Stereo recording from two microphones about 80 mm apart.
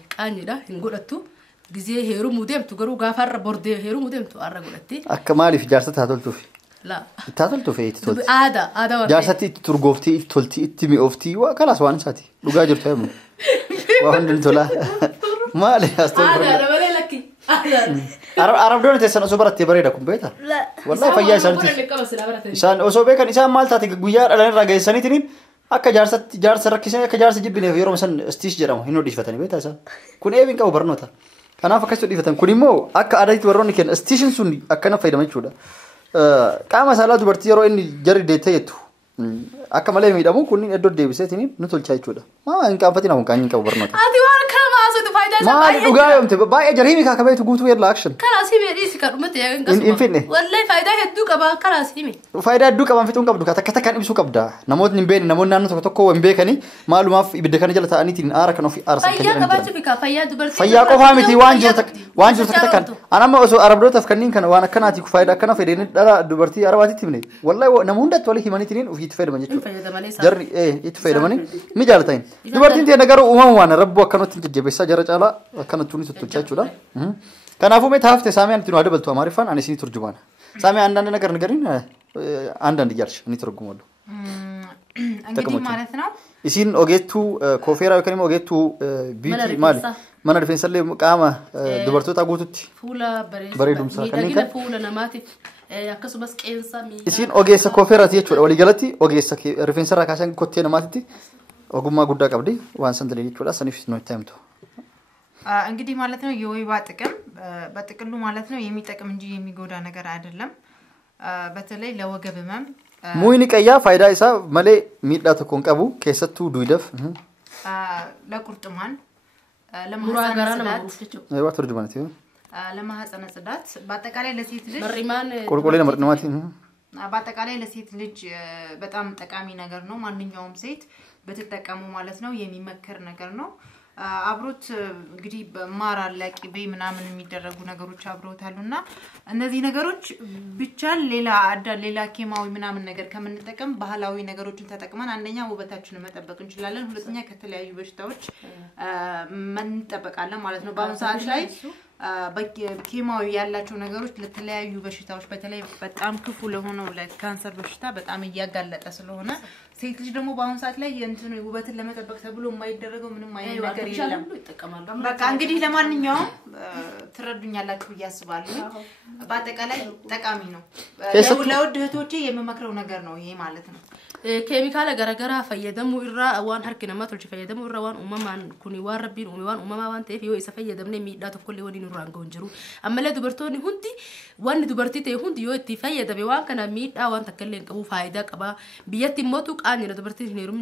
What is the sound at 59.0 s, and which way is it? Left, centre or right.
A woman's voice, left.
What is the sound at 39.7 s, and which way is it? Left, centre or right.
Speech, centre.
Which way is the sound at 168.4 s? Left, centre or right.
Centre.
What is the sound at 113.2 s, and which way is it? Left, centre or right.
A man's voice, centre.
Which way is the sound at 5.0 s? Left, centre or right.
Centre.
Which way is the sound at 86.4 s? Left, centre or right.
Centre.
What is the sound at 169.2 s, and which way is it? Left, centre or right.
Speech, centre.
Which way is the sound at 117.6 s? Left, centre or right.
Centre.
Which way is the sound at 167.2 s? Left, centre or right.
Centre.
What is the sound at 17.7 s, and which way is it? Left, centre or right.
Speech, centre.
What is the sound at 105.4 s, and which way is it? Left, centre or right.
Speech, centre.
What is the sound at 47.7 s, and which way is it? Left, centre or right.
Speech, centre.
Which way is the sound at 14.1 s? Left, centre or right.
Centre.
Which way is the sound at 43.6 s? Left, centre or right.
Centre.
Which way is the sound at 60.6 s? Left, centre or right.
Centre.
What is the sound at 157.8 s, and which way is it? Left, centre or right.
Speech, centre.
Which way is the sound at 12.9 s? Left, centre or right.
Centre.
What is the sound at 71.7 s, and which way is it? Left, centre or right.
Speech, centre.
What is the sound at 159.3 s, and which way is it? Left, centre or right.
A woman's voice, centre.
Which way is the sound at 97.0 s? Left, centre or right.
Centre.